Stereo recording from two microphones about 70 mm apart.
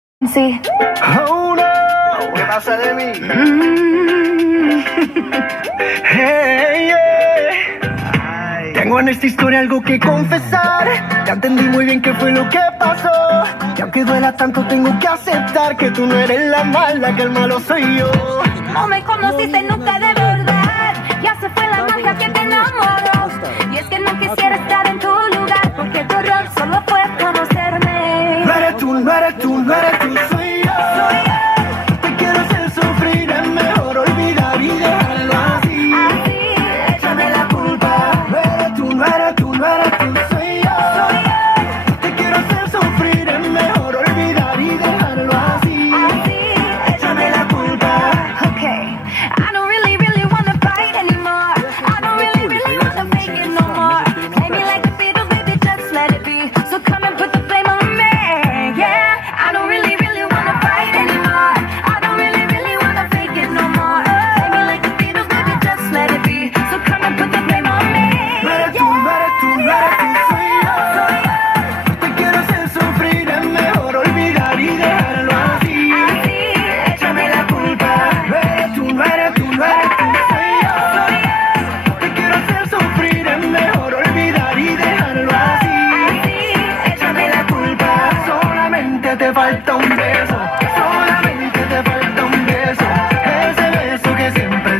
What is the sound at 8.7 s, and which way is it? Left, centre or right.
Music, centre.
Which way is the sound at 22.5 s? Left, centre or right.
Left.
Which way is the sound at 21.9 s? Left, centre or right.
Left.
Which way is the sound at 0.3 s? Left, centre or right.
Left.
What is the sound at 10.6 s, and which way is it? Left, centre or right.
Music, left.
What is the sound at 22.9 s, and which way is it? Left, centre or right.
Music, left.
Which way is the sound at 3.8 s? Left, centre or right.
Centre.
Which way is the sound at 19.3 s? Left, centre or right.
Left.